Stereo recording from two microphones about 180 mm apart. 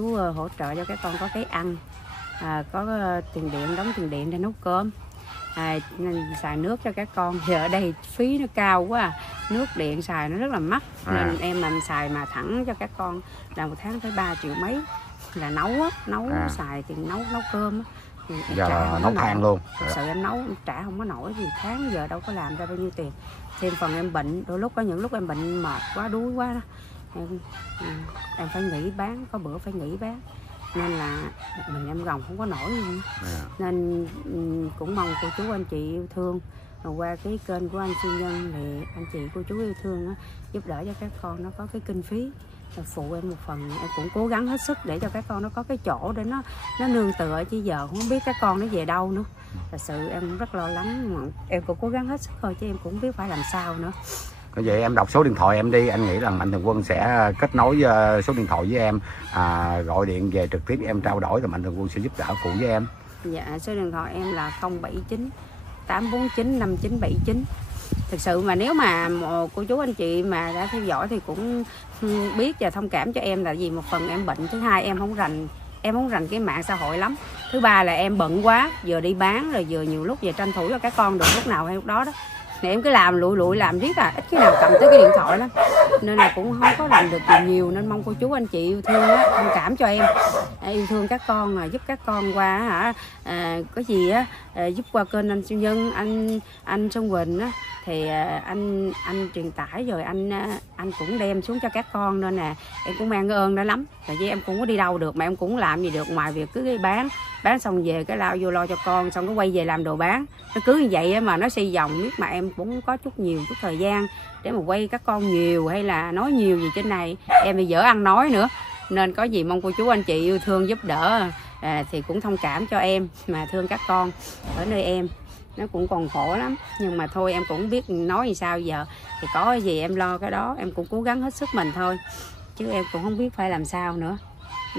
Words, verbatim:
Chú hỗ trợ cho các con có cái ăn, à, có tiền điện, đóng tiền điện để nấu cơm, à, xài nước cho các con. Thì ở đây phí nó cao quá à. Nước điện xài nó rất là mắc, à. Nên em mình xài mà thẳng cho các con là một tháng tới ba triệu mấy, là nấu á, nấu à. Xài tiền nấu nấu cơm á. Giờ là nấu than luôn. Thực sự em nấu em trả không có nổi gì, tháng giờ đâu có làm ra bao nhiêu tiền. Thêm phần em bệnh, đôi lúc có những lúc em bệnh mệt quá, đuối quá đó, em em phải nghỉ bán, có bữa phải nghỉ bán, nên là mình em gồng không có nổi luôn. À. Nên cũng mong cô chú anh chị yêu thương, qua cái kênh của anh Siêu Nhân thì anh chị cô chú yêu thương đó, giúp đỡ cho các con nó có cái kinh phí, phụ em một phần. Em cũng cố gắng hết sức để cho các con nó có cái chỗ để nó nó nương tựa, chứ giờ không biết các con nó về đâu nữa. Thật sự em cũng rất lo lắng, mà em cũng cố gắng hết sức thôi chứ em cũng biết phải làm sao nữa. Có vậy em đọc số điện thoại em đi, anh nghĩ là Mạnh Thường Quân sẽ kết nối số điện thoại với em, à, gọi điện về trực tiếp em trao đổi, rồi Mạnh Thường Quân sẽ giúp đỡ phụ với em. Dạ, số điện thoại em là không bảy chín tám bốn chín năm chín bảy chín. Thực sự mà nếu mà cô chú anh chị mà đã theo dõi thì cũng biết và thông cảm cho em, là vì một phần em bệnh, thứ hai em không rành em không rành cái mạng xã hội lắm, thứ ba là em bận quá, vừa đi bán rồi vừa nhiều lúc về tranh thủ cho các con được lúc nào hay lúc đó đó, thì em cứ làm lụi lụi làm riết à, ít cái nào cầm tới cái điện thoại lắm, nên là cũng không có làm được gì nhiều. Nên mong cô chú anh chị yêu thương á, thông cảm cho em, yêu thương các con, à, giúp các con qua hả, à, có gì á, à, giúp qua kênh anh Siêu Nhân, anh anh Xuân Quỳnh á, thì à, anh anh truyền tải rồi anh anh cũng đem xuống cho các con, nên là em cũng mang ơn đó lắm. Tại vì em cũng có đi đâu được mà em cũng làm gì được ngoài việc cứ bán bán xong về cái lao vô lo cho con, xong cái quay về làm đồ bán, nó cứ như vậy mà nó xoay vòng. Biết mà em cũng có chút nhiều chút thời gian để mà quay các con nhiều hay là nói nhiều gì trên này, em thì dở ăn nói nữa, nên có gì mong cô chú anh chị yêu thương giúp đỡ, à, thì cũng thông cảm cho em, mà thương các con ở nơi em nó cũng còn khổ lắm, nhưng mà thôi em cũng biết nói gì sao giờ, thì có cái gì em lo cái đó, em cũng cố gắng hết sức mình thôi, chứ em cũng không biết phải làm sao nữa.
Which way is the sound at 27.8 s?
25° right (ahead or behind).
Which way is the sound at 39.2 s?
5° left (ahead or behind).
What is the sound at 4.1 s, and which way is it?
Speech, 5° left (ahead or behind).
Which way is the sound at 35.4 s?
5° left (ahead or behind).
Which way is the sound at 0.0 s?
5° left (ahead or behind).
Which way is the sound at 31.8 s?
5° left (ahead or behind).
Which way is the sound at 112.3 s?
5° right (ahead or behind).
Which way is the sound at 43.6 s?
20° right (ahead or behind).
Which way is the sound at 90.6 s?
20° left (ahead or behind).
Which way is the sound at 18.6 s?
Centre (ahead or behind).